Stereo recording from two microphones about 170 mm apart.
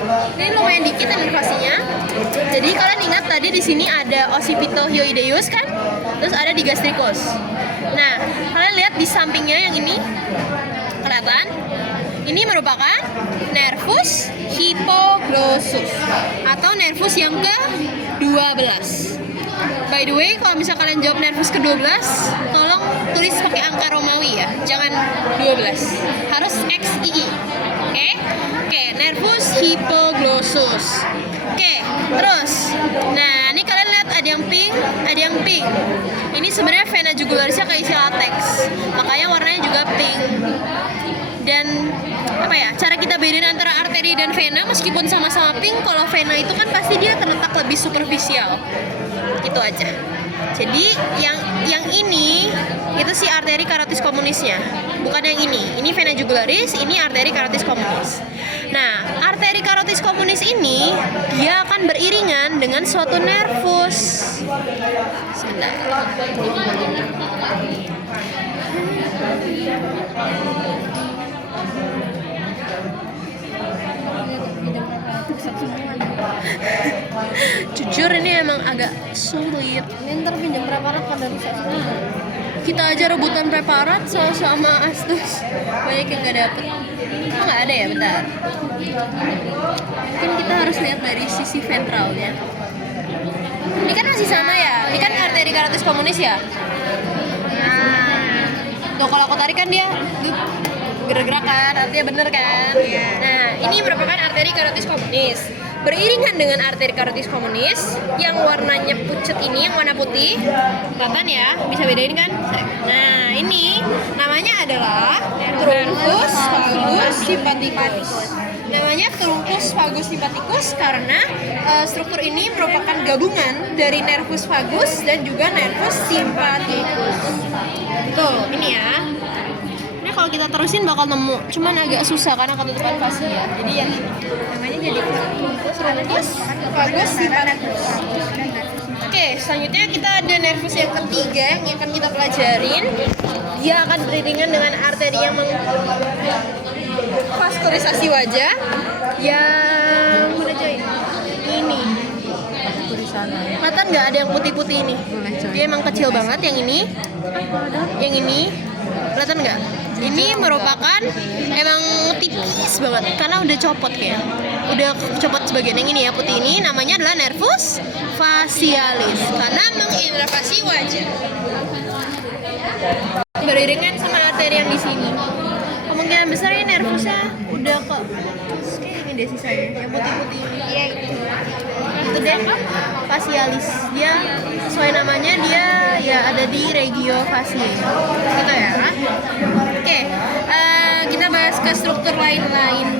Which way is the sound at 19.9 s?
70° right (ahead or behind).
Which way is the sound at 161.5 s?
80° right.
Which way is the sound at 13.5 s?
65° right (ahead or behind).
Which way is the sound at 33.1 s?
75° right (ahead or behind).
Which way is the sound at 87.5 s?
55° right (ahead or behind).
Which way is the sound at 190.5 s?
70° right (ahead or behind).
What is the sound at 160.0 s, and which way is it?
A woman's voice, 65° right (ahead or behind).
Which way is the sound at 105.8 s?
60° right (ahead or behind).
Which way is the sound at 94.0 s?
55° right (ahead or behind).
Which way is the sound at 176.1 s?
90° right.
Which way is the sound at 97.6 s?
70° left (ahead or behind).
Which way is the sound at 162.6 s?
90° right.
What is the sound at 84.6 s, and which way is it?
Speech, 50° right (ahead or behind).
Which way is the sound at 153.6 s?
90° right.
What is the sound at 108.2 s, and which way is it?
A woman's voice, 65° right (ahead or behind).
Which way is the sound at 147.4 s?
75° right (ahead or behind).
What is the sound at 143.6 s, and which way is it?
A woman's voice, 55° right (ahead or behind).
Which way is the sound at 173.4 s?
55° right (ahead or behind).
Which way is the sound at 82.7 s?
90° right.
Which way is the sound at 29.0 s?
80° right.